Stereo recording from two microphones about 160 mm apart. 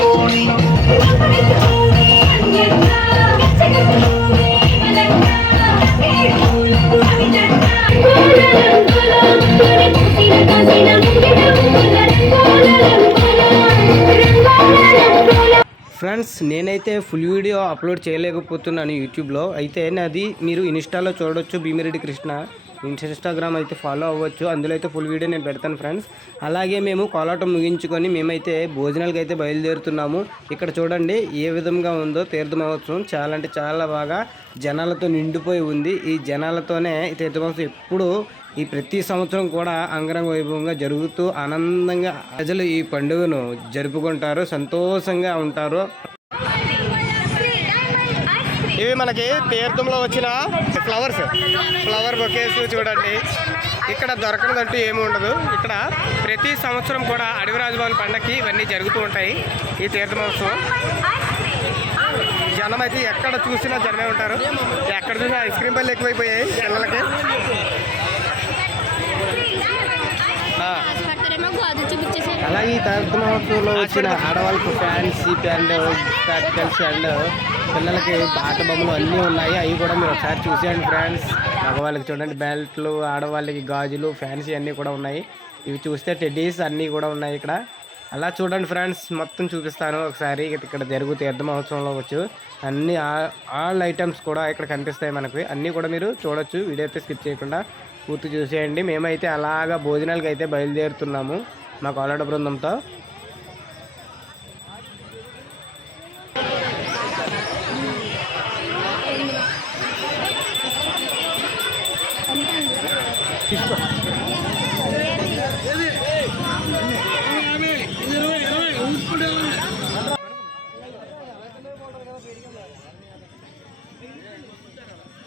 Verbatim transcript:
Friends, నేనైతే full video upload చేయలేకపోతున్నాను యూట్యూబ్లో. అయితే నాది మీరు ఇన్స్టాలో చూడవచ్చు, భీమిరెడ్డి కృష్ణ. ఇన్స్టాగ్రామ్ అయితే ఫాలో అవ్వచ్చు, అందులో అయితే ఫుల్ వీడియో నేను పెడతాను ఫ్రెండ్స్. అలాగే మేము కోలాటం ముగించుకొని మేమైతే భోజనాలకు అయితే బయలుదేరుతున్నాము. ఇక్కడ చూడండి ఏ విధంగా ఉందో తీర్థ మహోత్సవం. చాలా అంటే చాలా బాగా జనాలతో నిండిపోయి ఉంది. ఈ జనాలతోనే తీర్థ మహోత్సవం ఎప్పుడు ఈ ప్రతి సంవత్సరం కూడా అంగరంగ వైభవంగా జరుగుతూ ఆనందంగా ప్రజలు ఈ పండుగను జరుపుకుంటారు, సంతోషంగా ఉంటారు. ఇవి మనకి తీర్థంలో వచ్చిన ఫ్లవర్స్ ఫ్లవర్ బొకేస్ చూడండి. ఇక్కడ దొరకనదంటూ ఏమి ఉండదు. ఇక్కడ ప్రతి సంవత్సరం కూడా అడవి రాజభవన్ పండగకి ఇవన్నీ జరుగుతూ ఉంటాయి. ఈ తీర్థ మహోత్సవం జనం అయితే ఎక్కడ చూసినా జనమే ఉంటారు. ఎక్కడ చూసినా ఐస్ క్రీమ్ పళ్ళు ఎక్కువైపోయాయి పిల్లలకి. అలాగే ఈ తీర్థ మహోత్సవంలో వచ్చిన ఆడవాళ్ళకు ఫ్యాన్సీ అండ్ ప్రాక్టికల్స్ అండ్ పిల్లలకి ఆట బొమ్మలు అన్నీ ఉన్నాయి. అవి కూడా మీరు ఒకసారి చూసేయండి ఫ్రెండ్స్. మగవాళ్ళకి చూడండి బెల్ట్లు, ఆడవాళ్ళకి గాజులు, ఫ్యాన్సీ అన్నీ కూడా ఉన్నాయి. ఇవి చూస్తే టెడ్డీస్ అన్నీ కూడా ఉన్నాయి ఇక్కడ. అలా చూడండి ఫ్రెండ్స్, మొత్తం చూపిస్తాను ఒకసారి. ఇక్కడ జరుగు తీర్థ మహోత్సవంలో వచ్చు అన్ని ఆల్ ఐటమ్స్ కూడా ఇక్కడ కనిపిస్తాయి మనకి. అన్నీ కూడా మీరు చూడొచ్చు. వీడియో అయితే స్కిప్ చేయకుండా పూర్తి చూసేయండి. మేమైతే అలాగా భోజనాలకు అయితే బయలుదేరుతున్నాము మా కోలాట బృందంతో.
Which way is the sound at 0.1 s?
35° left (ahead or behind).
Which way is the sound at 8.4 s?
25° left (ahead or behind).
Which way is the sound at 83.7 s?
Centre (ahead or behind).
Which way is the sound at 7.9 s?
Centre (ahead or behind).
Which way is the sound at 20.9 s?
Centre (ahead or behind).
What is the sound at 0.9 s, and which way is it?
Music, 20° left (ahead or behind).